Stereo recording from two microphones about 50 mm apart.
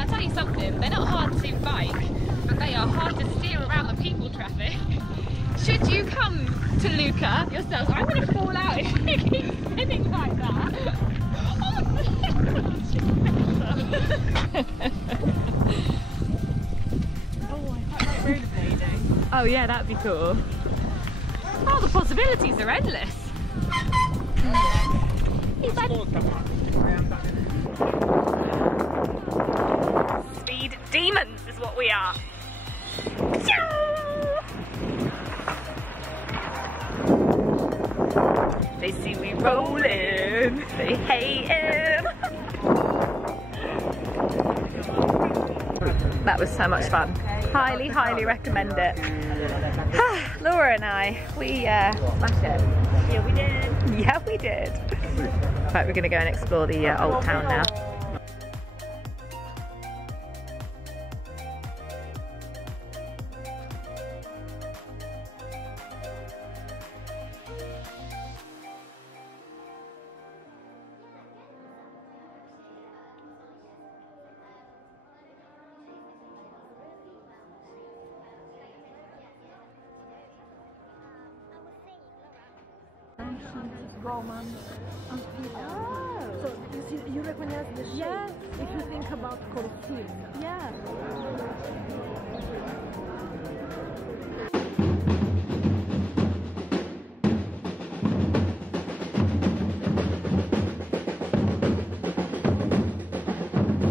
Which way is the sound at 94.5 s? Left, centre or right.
Left.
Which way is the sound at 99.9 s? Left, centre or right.
Right.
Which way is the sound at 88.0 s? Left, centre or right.
Right.